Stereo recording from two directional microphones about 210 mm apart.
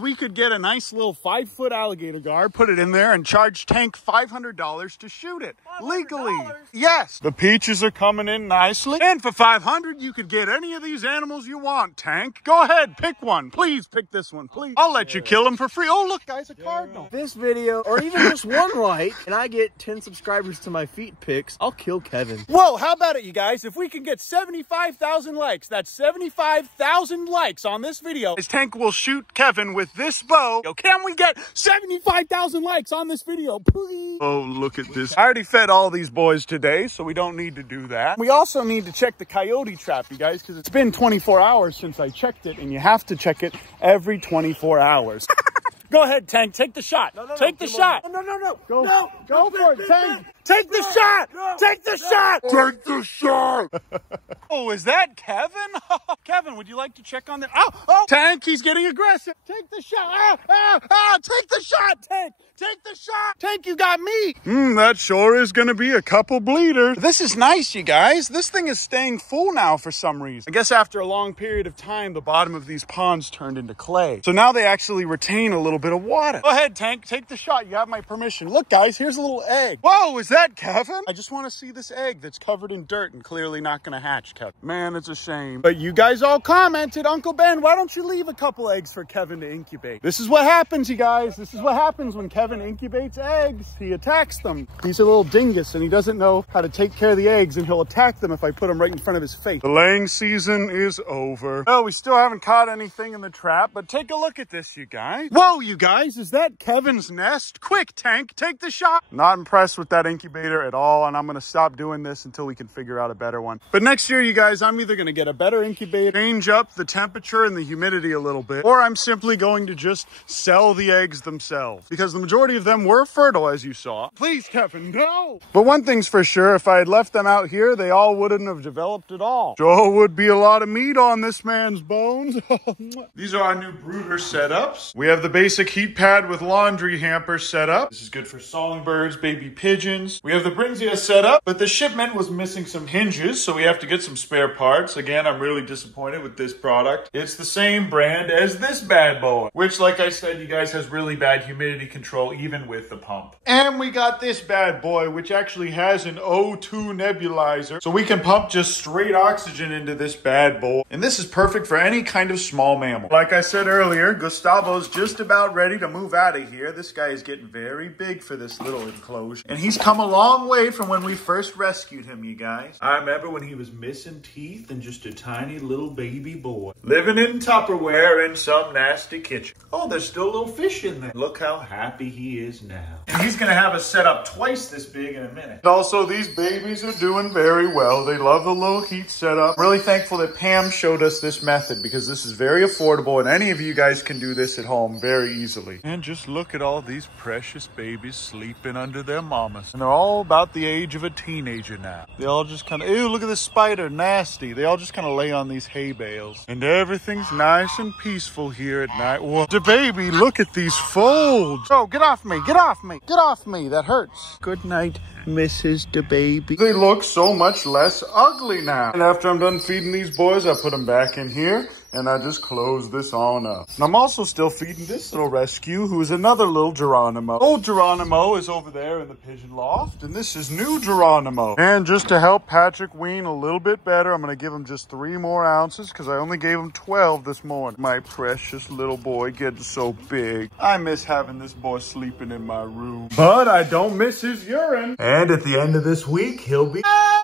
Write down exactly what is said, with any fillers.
We could get a nice little five foot alligator gar, put it in there and charge Tank five hundred dollars to shoot it legally. Yes, the peaches are coming in nicely. And for five hundred dollars, you could get any of these animals you want, Tank. Go ahead, pick one. Please pick this one, please. I'll let you kill him for free. Oh, look, guys, a cardinal. This video, or even just one like, and I get ten subscribers to my feet pics, I'll kill Kevin. Whoa, how about it, you guys? If we can get seventy-five thousand likes, that's seventy-five thousand likes on this video, this Tank will shoot Kevin with this bow. Yo, can we get seventy-five thousand likes on this video, please? Oh, look at this. I already fed all these boys today, so we don't need to do that. We also need to check the coyote trap, you guys, because it's been twenty-four hours since I checked it, and you have to check it every twenty-four hours. Go ahead, Tank. Take the shot. No, no, Take no, the shot. No, no, no. Go, no, go no, for it, Tank. Take the no, shot. No, Take the no. shot. Take the shot. Oh, is that Kevin? Kevin, would you like to check on that? Oh, oh, Tank, he's getting aggressive. Take the shot. Ah, ah, ah, take the shot, Tank. Take the shot. Tank, you got me. Hmm, that sure is going to be a couple bleeders. This is nice, you guys. This thing is staying full now for some reason. I guess after a long period of time, the bottom of these ponds turned into clay. So now they actually retain a little bit of water. Go ahead, Tank. Take the shot. You have my permission. Look, guys, here's a little egg. Whoa, is that Kevin? I just want to see this egg that's covered in dirt and clearly not going to hatch, Kevin. Man, it's a shame. But you guys all commented, Uncle Ben, why don't you leave a couple eggs for Kevin to incubate? This is what happens, you guys. This is what happens when Kevin incubates eggs. He attacks them. He's a little dingus and he doesn't know how to take care of the eggs, and he'll attack them if I put them right in front of his face. The laying season is over. Oh, we still haven't caught anything in the trap, but take a look at this, you guys. Whoa, you guys, is that Kevin's nest? Quick, Tank, take the shot. Not impressed with that incubator at all, and I'm going to stop doing this until we can figure out a better one. But next year, you guys, I'm either going to get a better incubator, change up the temperature and the humidity a little bit, or I'm simply going to just sell the eggs themselves, because the majority of them were fertile, as you saw. Please, Kevin, no! But one thing's for sure, if I had left them out here, they all wouldn't have developed at all. Sure would be a lot of meat on this man's bones. These are our new brooder setups. We have the basic heat pad with laundry hamper set up. This is good for songbirds, baby pigeons. We have the Brinzia set up, but the shipment was missing some hinges, so we have to get some spare parts. Again, I'm really disappointed with this product. It's the same brand as this bad boy, which, like I said, you guys, has really bad humidity control even with the pump. And we got this bad boy, which actually has an O two nebulizer, so we can pump just straight oxygen into this bad boy. And this is perfect for any kind of small mammal. Like I said earlier, Gustavo's just about ready to move out of here. This guy is getting very big for this little enclosure, and he's come a long way from when we first rescued him, you guys. I remember when he was missing teeth and just a tiny little baby boy, living in Tupperware in some nasty kitchen. Oh, there's still a little fish in there. Look how happy he is now. And he's gonna have us set up twice this big in a minute. Also, these babies are doing very well. They love the little heat setup. I'm really thankful that Pam showed us this method, because this is very affordable and any of you guys can do this at home very easily. And just look at all these precious babies sleeping under their mamas. And they're all about the age of a teenager now. They all just kind of, ew, look at this spider, nasty. They all just kind of lay on these hay bales. And everything's nice and peaceful here at night. Whoa, the baby, look at these folds. Oh, get off me, get off me, get off me, that hurts. Good night, Missus DeBaby. They look so much less ugly now. And after I'm done feeding these boys, I put them back in here, and I just close this on up. And I'm also still feeding this little rescue, who is another little Geronimo. Old Geronimo is over there in the pigeon loft, and this is new Geronimo. And just to help Patrick wean a little bit better, I'm gonna give him just three more ounces, because I only gave him twelve this morning. My precious little boy getting so big. I miss having this boy sleeping in my room. But I don't miss his urine. And at the end of this week, he'll be...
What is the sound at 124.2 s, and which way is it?
Speech, 45° left (ahead or behind).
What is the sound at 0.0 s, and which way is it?
Speech, 20° left (ahead or behind).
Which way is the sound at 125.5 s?
10° left (ahead or behind).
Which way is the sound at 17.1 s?
20° left (ahead or behind).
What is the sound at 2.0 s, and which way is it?
Speech, 30° left (ahead or behind).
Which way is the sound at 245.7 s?
Centre (ahead or behind).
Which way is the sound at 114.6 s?
30° left (ahead or behind).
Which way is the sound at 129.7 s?
10° left (ahead or behind).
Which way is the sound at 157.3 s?
Centre (ahead or behind).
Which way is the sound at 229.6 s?
15° left (ahead or behind).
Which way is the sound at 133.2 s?
Centre (ahead or behind).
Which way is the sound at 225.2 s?
15° left (ahead or behind).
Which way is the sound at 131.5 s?
30° left (ahead or behind).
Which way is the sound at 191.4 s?
Centre (ahead or behind).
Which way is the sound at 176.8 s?
10° left (ahead or behind).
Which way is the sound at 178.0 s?
10° left (ahead or behind).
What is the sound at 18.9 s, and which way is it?
Speech, 35° left (ahead or behind).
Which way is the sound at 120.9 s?
10° left (ahead or behind).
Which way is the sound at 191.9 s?
15° left (ahead or behind).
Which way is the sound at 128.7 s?
Centre (ahead or behind).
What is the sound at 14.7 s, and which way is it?
Speech, 5° left (ahead or behind).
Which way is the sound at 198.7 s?
5° left (ahead or behind).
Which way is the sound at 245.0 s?
10° left (ahead or behind).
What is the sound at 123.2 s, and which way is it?
Speech, 15° left (ahead or behind).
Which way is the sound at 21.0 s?
45° left (ahead or behind).